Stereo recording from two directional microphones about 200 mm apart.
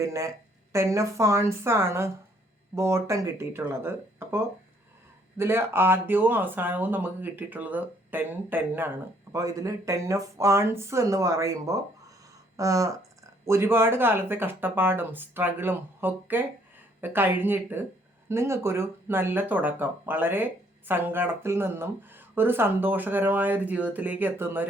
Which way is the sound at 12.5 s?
15° right (ahead or behind).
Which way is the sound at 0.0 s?
15° right (ahead or behind).